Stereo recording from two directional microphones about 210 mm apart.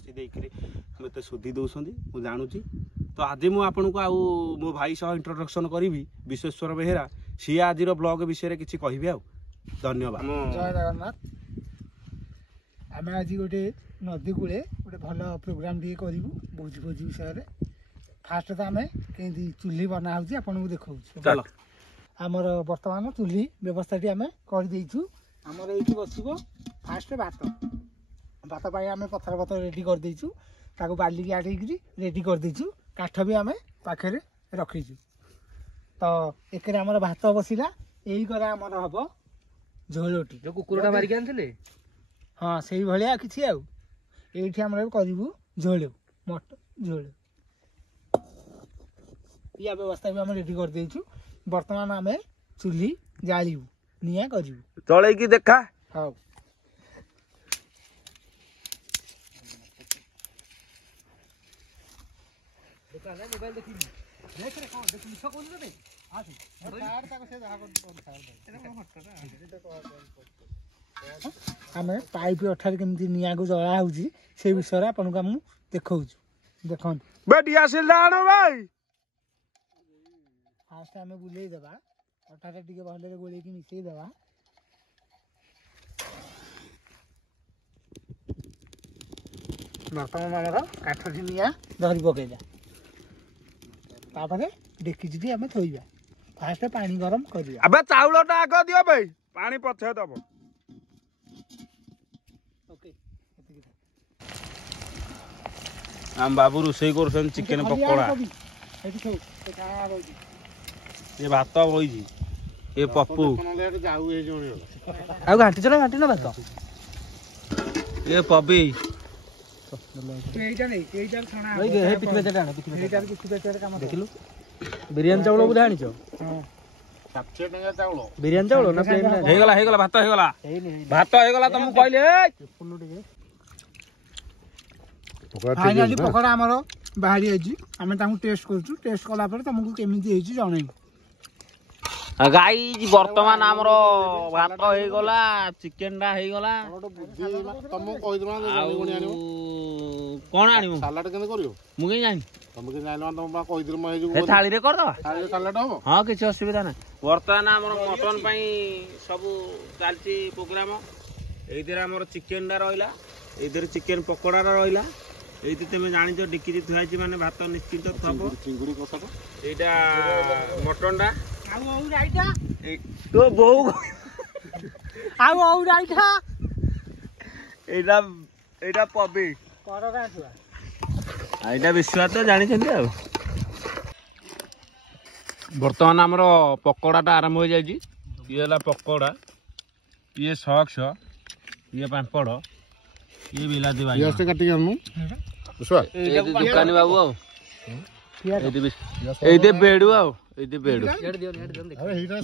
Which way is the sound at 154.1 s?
15° right (ahead or behind).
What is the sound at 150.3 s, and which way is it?
Speech, 20° right (ahead or behind).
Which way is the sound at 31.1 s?
Centre (ahead or behind).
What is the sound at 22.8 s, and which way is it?
Speech, 25° right (ahead or behind).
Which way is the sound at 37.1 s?
Centre (ahead or behind).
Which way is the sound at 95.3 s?
30° right (ahead or behind).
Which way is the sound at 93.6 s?
Centre (ahead or behind).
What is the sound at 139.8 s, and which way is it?
A man's voice, centre (ahead or behind).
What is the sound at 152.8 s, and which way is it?
Speech, 30° right (ahead or behind).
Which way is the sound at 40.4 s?
45° right (ahead or behind).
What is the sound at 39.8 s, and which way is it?
Speech, centre (ahead or behind).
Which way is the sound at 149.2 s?
55° left (ahead or behind).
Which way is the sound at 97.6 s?
10° right (ahead or behind).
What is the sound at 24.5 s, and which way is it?
Speech, centre (ahead or behind).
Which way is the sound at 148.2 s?
30° right (ahead or behind).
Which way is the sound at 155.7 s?
15° right (ahead or behind).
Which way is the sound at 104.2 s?
Centre (ahead or behind).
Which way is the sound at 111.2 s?
Centre (ahead or behind).